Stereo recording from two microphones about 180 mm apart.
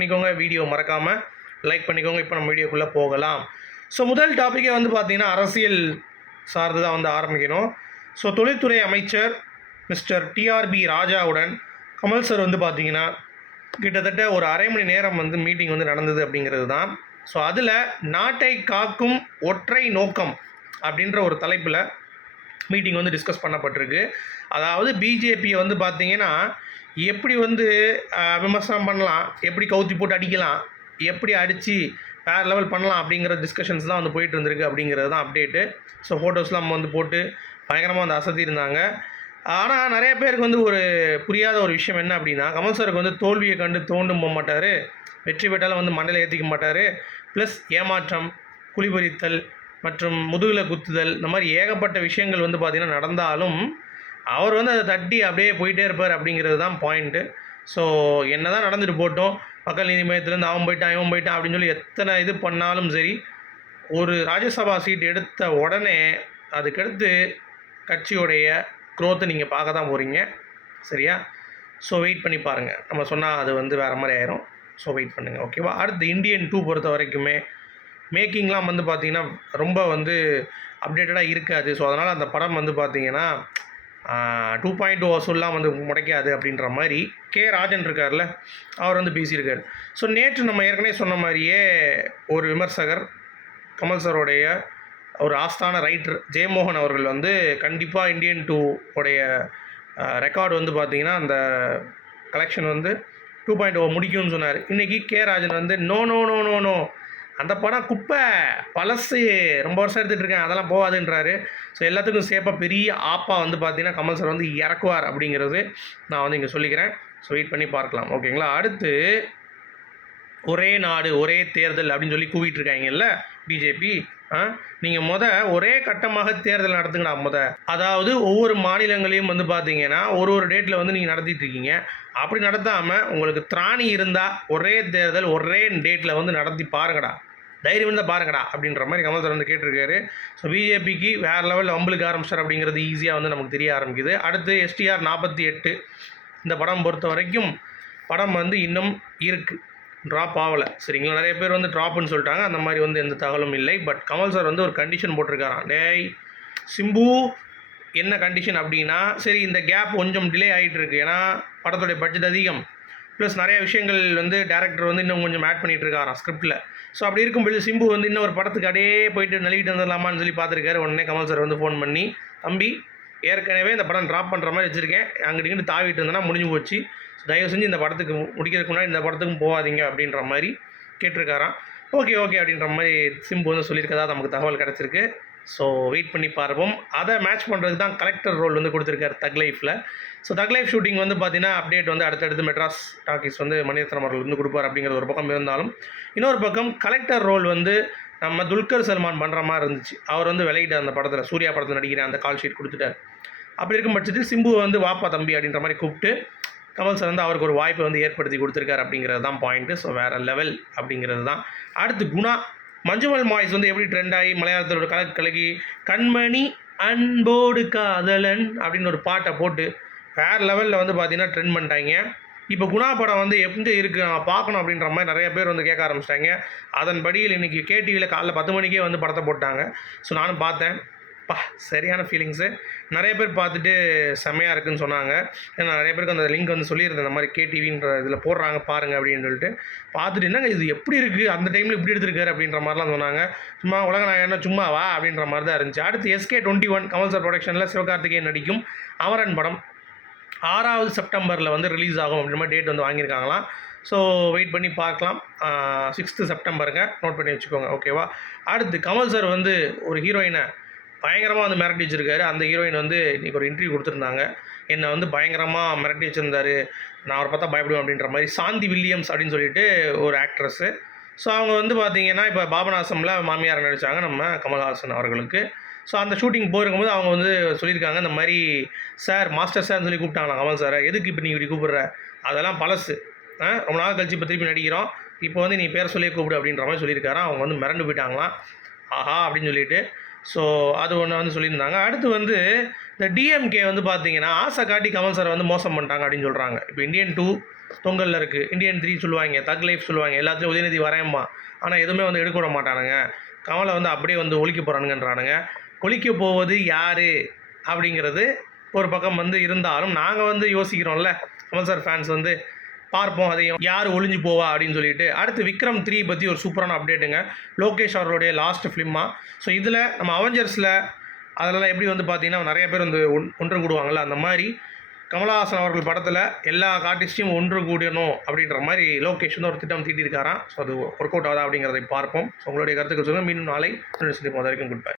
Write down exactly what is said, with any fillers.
பண்ணிக்கோங்க, வீடியோ மறக்காமல் லைக் பண்ணிக்கோங்க. இப்போ நம்ம வீடியோக்குள்ளே போகலாம். ஸோ முதல் டாப்பிக்கே வந்து பார்த்திங்கன்னா அரசியல் சார்ந்து தான் வந்து ஆரம்பிக்கணும். ஸோ தொழில்துறை அமைச்சர் மிஸ்டர் டிஆர்பி ராஜாவுடன் கமல் சார் வந்து பார்த்திங்கன்னா கிட்டத்தட்ட ஒரு அரை மணி நேரம் வந்து மீட்டிங் வந்து நடந்தது அப்படிங்கிறது தான். ஸோ அதில் நாட்டை காக்கும் ஒற்றை நோக்கம் அப்படின்ற ஒரு தலைப்பில் மீட்டிங் வந்து டிஸ்கஸ் பண்ணப்பட்டிருக்கு. அதாவது பிஜேபியை வந்து பார்த்திங்கன்னா எப்படி வந்து விமர்சனம் பண்ணலாம், எப்படி கவுத்தி போட்டு அடிக்கலாம், எப்படி அடித்து வேறு லெவல் பண்ணலாம் அப்படிங்கிற டிஸ்கஷன்ஸ் தான் வந்து போயிட்டு இருந்திருக்கு அப்படிங்கிறது தான் அப்டேட்டு. ஸோ ஃபோட்டோஸ்லாம் நம்ம வந்து போட்டு பயங்கரமாக வந்து அசத்தியிருந்தாங்க. ஆனால் நிறைய பேருக்கு வந்து ஒரு புரியாத ஒரு விஷயம் என்ன அப்படின்னா, கமல் சாருக்கு வந்து தோல்வியை கண்டு தோண்டும் போக மாட்டார், வெற்றி பெற்றாலும் வந்து மண்டையில் ஏற்றிக்க மாட்டார். ப்ளஸ் ஏமாற்றம், குழிபறித்தல் மற்றும் முதுகில் குத்துதல், இந்த மாதிரி ஏகப்பட்ட விஷயங்கள் வந்து பார்த்திங்கன்னா நடந்தாலும் அவர் வந்து அதை தட்டி அப்படியே போயிட்டே இருப்பார் அப்படிங்கிறது தான் பாயிண்ட்டு. ஸோ என்ன தான் நடந்துட்டு போட்டோம், மக்கள் நீதி மையத்துலேருந்து அவன் போயிட்டான் இவன் போயிட்டான் அப்படின்னு சொல்லி எத்தனை இது பண்ணாலும் சரி, ஒரு ராஜ்யசபா சீட் எடுத்த உடனே அதுக்கடுத்து கட்சியோடைய க்ரோத்தை நீங்கள் பார்க்க தான் போகிறீங்க. சரியா? ஸோ வெயிட் பண்ணி பாருங்கள். நம்ம சொன்னால் அது வந்து வேறு மாதிரி ஆயிரும். ஸோ வெயிட் பண்ணுங்கள், ஓகேவா? அடுத்து இந்தியன் டூ பொறுத்த வரைக்குமே மேக்கிங்லாம் வந்து பார்த்திங்கன்னா ரொம்ப வந்து அப்டேட்டடாக இருக்காது. ஸோ அதனால் அந்த படம் வந்து பார்த்திங்கன்னா டூ பாயிண்ட் டூ வசூல்லாம் வந்து முடைக்காது அப்படின்ற மாதிரி கே ராஜன் இருக்கார்ல, அவர் வந்து பேசியிருக்கார். ஸோ நேற்று நம்ம ஏற்கனவே சொன்ன மாதிரியே ஒரு விமர்சகர் கமல் சாரோடைய ஒரு ஆஸ்தான ரைட்டர் ஜெயமோகன் அவர்கள் வந்து கண்டிப்பாக இந்தியன் டூ உடைய ரெக்கார்டு வந்து பார்த்திங்கன்னா அந்த கலெக்ஷன் வந்து டூ பாயிண்ட் ஓ முடிக்கும்னு சொன்னார். இன்றைக்கி கே ராஜன் வந்து no no no no no அந்த படம் குப்பை, பழசு, ரொம்ப வருஷம் எடுத்துகிட்டு இருக்கேன், அதெல்லாம் போகாதுன்றாரு. ஸோ எல்லாத்துக்கும் சேப்பாக பெரிய ஆப்பா வந்து பார்த்திங்கன்னா கமல் சார் வந்து இறக்குவார் அப்படிங்கிறது நான் வந்து இங்கே சொல்லிக்கிறேன். ஸோ வெயிட் பண்ணி பார்க்கலாம், ஓகேங்களா? அடுத்து ஒரே நாடு ஒரே தேர்தல் அப்படின்னு சொல்லி கூவிட்டு இருக்காங்கல்ல பிஜேபி. நீங்கள் முத ஒரே கட்டமாக தேர்தல் நடத்துங்கடா முத. அதாவது ஒவ்வொரு மாநிலங்களையும் வந்து பார்த்தீங்கன்னா ஒரு ஒரு டேட்டில் வந்து நீங்கள் நடத்திட்டு இருக்கீங்க. அப்படி நடத்தாமல் உங்களுக்கு திராணி இருந்தால் ஒரே தேர்தல் ஒரே டேட்டில் வந்து நடத்தி பாருங்கடா, தைரியம் இருந்தால் பாருங்கடா அப்படின்ற மாதிரி கமல் சார் வந்து கேட்டிருக்காரு. ஸோ பிஜேபிக்கு வேறு லெவலில் வம்பளுக்கு ஆரம்பிச்சார் அப்படிங்கிறது ஈஸியாக வந்து நமக்கு தெரிய ஆரம்பிக்குது. அடுத்து எஸ்டிஆர் நாற்பத்தி எட்டு இந்த படம் பொறுத்த வரைக்கும் படம் வந்து இன்னும் இருக்குது, ட்ராப் ஆகலை. சரிங்களா? நிறைய பேர் வந்து ட்ராப்னு சொல்லிட்டாங்க, அந்த மாதிரி வந்து எந்த தகவலும் இல்லை. பட் கமல் சார் வந்து ஒரு கண்டிஷன் போட்டிருக்காராம், டேய் சிம்பு என்ன கண்டிஷன் அப்படின்னா, சரி இந்த கேப் கொஞ்சம் டிலே ஆகிட்டு இருக்குது, ஏன்னா படத்துடைய பட்ஜெட் அதிகம், ப்ளஸ் நிறைய விஷயங்கள் வந்து டேரக்டர் வந்து இன்னும் கொஞ்சம் ஆட் பண்ணிகிட்டு இருக்காராம் ஸ்கிரிப்டில். ஸோ அப்படி இருக்கும்போது சிம்பு வந்து இன்னும் ஒரு படத்துக்கு அப்படியே போயிட்டு நலிக்கிட்டு வந்துடலாமான்னு சொல்லி பார்த்துருக்காரு. உடனே கமல் சார் வந்து ஃபோன் பண்ணி, தம்பி ஏற்கனவே இந்த படம் ட்ராப் பண்ணுற மாதிரி வச்சுருக்கேன், அங்கிட்டு இங்கிட்டு தாவிட்டு இருந்தேன்னா முடிஞ்சு போச்சு, தயவு செஞ்சு இந்த படத்துக்கு முடிக்கிறதுக்கு முன்னாடி இந்த படத்துக்கும் போகாதீங்க அப்படின்ற மாதிரி கேட்டிருக்காராம். ஓகே ஓகே அப்படின்ற மாதிரி சிம்பு வந்து சொல்லியிருக்கதா நமக்கு தகவல் கிடச்சிருக்கு. ஸோ வெயிட் பண்ணி பார்ப்போம். அதை மேட்ச் பண்ணுறதுக்கு தான் கலெக்டர் ரோல் வந்து கொடுத்துருக்காரு தக் லைஃப்பில். ஸோ தக் லைஃப் ஷூட்டிங் வந்து பார்த்தீங்கன்னா அப்டேட் வந்து அடுத்தடுத்து மெட்ராஸ் டாக்கீஸ் வந்து மணிரத்னம் அவர்கள் வந்து கொடுப்பார் அப்படிங்கிற ஒரு பக்கம் இருந்தாலும், இன்னொரு பக்கம் கலெக்டர் ரோல் வந்து நம்ம துல்கர் சல்மான் பண்ணுற மாதிரி இருந்துச்சு. அவர் வந்து விளையிட்ட அந்த படத்தில் சூர்யா படத்தில் நடிக்கிறேன் அந்த கால் ஷீட் கொடுத்துட்டார். அப்படி இருக்கும் பட்சத்தில் சிம்புவை வந்து வாப்பா தம்பி அப்படின்ற மாதிரி கூப்பிட்டு கமல் சார் வந்து அவருக்கு ஒரு வாய்ப்பை வந்து ஏற்படுத்தி கொடுத்துருக்காரு அப்படிங்கிறது தான் பாயிண்ட்டு. ஸோ வேறு லெவல் அப்படிங்கிறது தான். அடுத்து குணா மஞ்சுமல் மாய்ஸ் வந்து எப்படி ட்ரெண்ட் ஆகி மலையாளத்தோட கலக்கு கலக்கி கண்மணி அன்போடு காதலன் அப்படின்னு ஒரு பாட்டை போட்டு வேறு லெவலில் வந்து பார்த்திங்கன்னா ட்ரெண்ட் பண்ணிட்டாங்க. இப்போ குணா படம் வந்து எப்படி இருக்குது நான் பார்க்கணும் அப்படின்ற மாதிரி நிறைய பேர் வந்து கேட்க ஆரம்பிச்சிட்டாங்க. அதன்படியில் இன்றைக்கி கேடிவியில் காலைல பத்து மணிக்கே வந்து படத்தை போட்டாங்க. ஸோ நானும் பார்த்தேன். பா சரியான ஃபீலிங்ஸு. நிறைய பேர் பார்த்துட்டு செம்மையாக இருக்குதுன்னு சொன்னாங்க. ஏன்னா நிறைய பேருக்கு அந்த லிங்க் வந்து சொல்லியிருந்தேன் இந்த மாதிரி கேடிவின்ற இதில் போடுறாங்க பாருங்கள் அப்படின்னு சொல்லிட்டு பார்த்துட்டு என்னங்க இது எப்படி இருக்குது அந்த டைமில் இப்படி எடுத்துருக்காரு அப்படின்ற மாதிரிலாம் சொன்னாங்க. சும்மா உலகநாயகன்னா சும்மா வா அப்படின்ற மாதிரி தான் இருந்துச்சு. அடுத்து SK twenty one Kamal sir ப்ரொடக்ஷனில் சிவகார்த்திகேயன் நடிக்கும் அமரன் படம் ஆறாவது செப்டம்பரில் வந்து ரிலீஸ் ஆகும் அப்படின்ற மாதிரி டேட் வந்து வாங்கியிருக்காங்களாம். ஸோ வெயிட் பண்ணி பார்க்கலாம். சிக்ஸ்த்து செப்டம்பருங்க நோட் பண்ணி வச்சுக்கோங்க ஓகேவா. அடுத்து கமல் சார் வந்து ஒரு ஹீரோயினை பயங்கரமாக வந்து மிரட்டி வச்சுருக்காரு. அந்த ஹீரோயின் வந்து இன்றைக்கி ஒரு இன்டர்வியூ கொடுத்துருந்தாங்க. என்னை வந்து பயங்கரமாக மிரட்டி வச்சுருந்தாரு, நான் அவரை பார்த்தா பயப்படுவேன் அப்படின்ற மாதிரி. சாந்தி வில்லியம்ஸ் அப்படின்னு சொல்லிட்டு ஒரு ஆக்ட்ரஸ்ஸு. ஸோ அவங்க வந்து பார்த்திங்கன்னா இப்போ பாபநாசமில் மாமியார் நடித்தாங்க நம்ம கமல்ஹாசன் அவர்களுக்கு. ஸோ அந்த ஷூட்டிங் போயிருக்கும்போது அவங்க வந்து சொல்லியிருக்காங்க இந்த மாதிரி சார் மாஸ்டர் சார்னு சொல்லி கூப்பிட்டாங்களா கமல் சார், எதுக்கு இப்போ நீ இப்படி கூப்பிட்ற, அதெல்லாம் பழசு, ரொம்ப நாள் கழிச்சு இப்போ திருப்பி நடிக்கிறோம், இப்போ வந்து நீ பேரை சொல்லியே கூப்பிடு அப்படின்ற மாதிரி சொல்லியிருக்காராம். அவங்க வந்து மிரண்டு போயிட்டாங்களாம் ஆஹா அப்படின்னு சொல்லிட்டு. ஸோ அது ஒன்று வந்து சொல்லியிருந்தாங்க. அடுத்து வந்து இந்த டிஎம்கே வந்து பார்த்தீங்கன்னா ஆசை காட்டி கமல் சார் வந்து மோசம் பண்ணிட்டாங்க அப்படின்னு சொல்கிறாங்க. இப்போ இந்தியன் டூ தொங்கலில் இருக்குது, இந்தியன் த்ரீ சொல்லுவாங்க, தக் லைஃப் சொல்லுவாங்க, எல்லாத்துலேயும் உதயநிதி வரையம்மா, ஆனால் எதுவுமே வந்து எடுக்க விட மாட்டானுங்க, கமலை வந்து அப்படியே வந்து ஒழிக்க போகிறானுங்கன்றானுங்க. ஒழிக்க போவது யார் அப்படிங்கிறது ஒரு பக்கம் வந்து இருந்தாலும் நாங்கள் வந்து யோசிக்கிறோம்ல கமல் சார் ஃபேன்ஸ் வந்து பார்ப்போம் அதையும் யார் ஒளிஞ்சு போவா அப்படின்னு சொல்லிட்டு. அடுத்து விக்ரம் த்ரீ பற்றி ஒரு சூப்பரான அப்டேட்டுங்க. லோகேஷ் அவர்களுடைய லாஸ்ட் ஃபிலிமாக. ஸோ இதில் நம்ம அவெஞ்சர்ஸில் அதெல்லாம் எப்படி வந்து பார்த்திங்கன்னா நிறைய பேர் வந்து ஒன் ஒன்று கூடுவாங்கள்ல, அந்த மாதிரி கமலஹாசன் அவர்கள் படத்தில் எல்லா ஆர்டிஸ்ட்டையும் ஒன்று கூடணும் அப்படின்ற மாதிரி லோகேஷ் வந்து ஒரு திட்டம் தீட்டியிருக்காராம். ஸோ அது ஒர்க் அவுட் ஆகுதா அப்படிங்கிறதை பார்ப்போம். ஸோ உங்களுடைய கருத்துக்கள் சொல்லுங்கள். மீண்டும் நாளை வரைக்கும் குட் பை.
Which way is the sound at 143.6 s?
35° right (ahead or behind).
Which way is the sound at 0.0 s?
35° right (ahead or behind).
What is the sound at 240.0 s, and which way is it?
A man's voice, 35° right (ahead or behind).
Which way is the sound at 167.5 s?
35° right (ahead or behind).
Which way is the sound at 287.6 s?
35° right (ahead or behind).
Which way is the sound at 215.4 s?
35° right (ahead or behind).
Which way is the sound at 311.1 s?
35° right (ahead or behind).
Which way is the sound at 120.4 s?
35° right (ahead or behind).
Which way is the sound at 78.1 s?
35° right (ahead or behind).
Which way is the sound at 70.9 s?
35° right (ahead or behind).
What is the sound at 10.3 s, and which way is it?
A man's voice, 30° right (ahead or behind).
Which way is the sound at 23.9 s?
35° right (ahead or behind).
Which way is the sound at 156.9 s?
5° left (ahead or behind).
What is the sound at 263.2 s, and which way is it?
A man's voice, 35° right (ahead or behind).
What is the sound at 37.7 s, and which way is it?
A man's voice, 35° right (ahead or behind).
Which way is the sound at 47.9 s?
35° right (ahead or behind).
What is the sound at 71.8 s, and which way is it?
Speech, 35° right (ahead or behind).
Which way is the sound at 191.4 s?
35° right (ahead or behind).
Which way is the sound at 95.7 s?
35° right (ahead or behind).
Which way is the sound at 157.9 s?
35° right (ahead or behind).